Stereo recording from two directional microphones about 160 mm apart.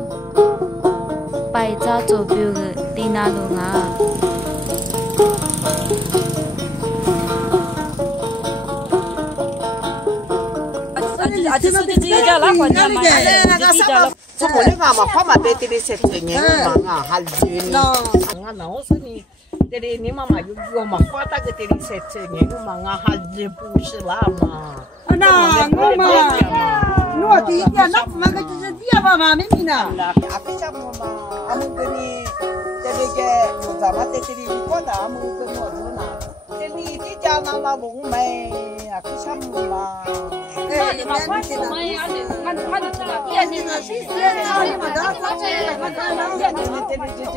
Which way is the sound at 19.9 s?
Centre (ahead or behind).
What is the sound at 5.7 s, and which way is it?
Music, 35° right (ahead or behind).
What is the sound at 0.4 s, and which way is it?
Music, 15° right (ahead or behind).